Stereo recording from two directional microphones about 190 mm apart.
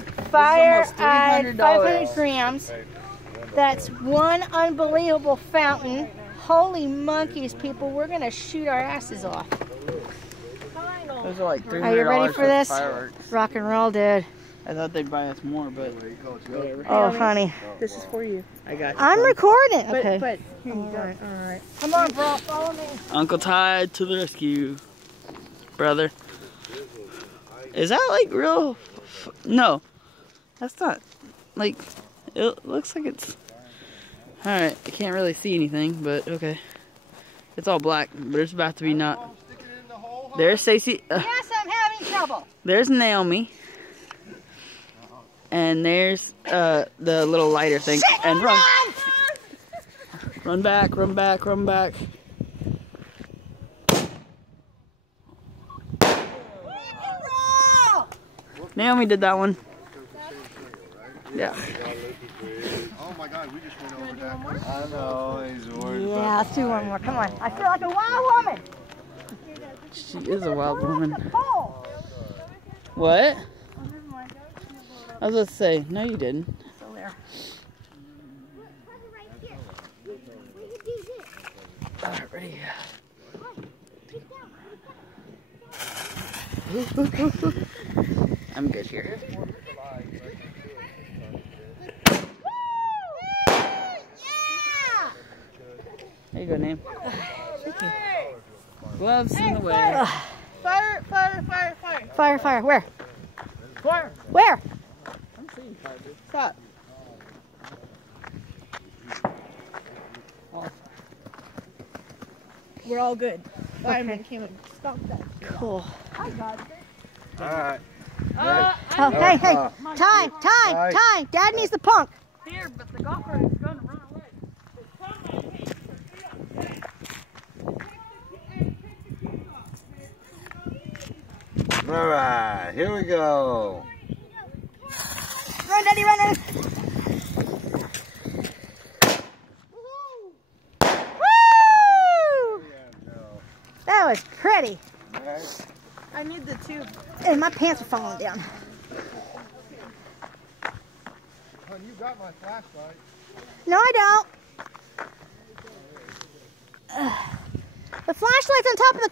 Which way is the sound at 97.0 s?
55° right (ahead or behind).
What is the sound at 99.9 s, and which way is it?
Speech, 5° right (ahead or behind).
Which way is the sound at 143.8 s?
15° right (ahead or behind).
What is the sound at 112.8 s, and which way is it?
Speech, 50° right (ahead or behind).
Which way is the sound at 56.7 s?
30° right (ahead or behind).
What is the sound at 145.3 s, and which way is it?
Speech, 20° right (ahead or behind).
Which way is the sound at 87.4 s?
10° right (ahead or behind).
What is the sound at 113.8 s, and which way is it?
Speech, 50° right (ahead or behind).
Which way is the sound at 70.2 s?
15° right (ahead or behind).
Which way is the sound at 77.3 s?
20° right (ahead or behind).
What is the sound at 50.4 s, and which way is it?
Speech, 30° left (ahead or behind).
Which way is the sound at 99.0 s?
60° left (ahead or behind).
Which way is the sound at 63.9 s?
15° right (ahead or behind).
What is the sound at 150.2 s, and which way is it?
Walk, 10° left (ahead or behind).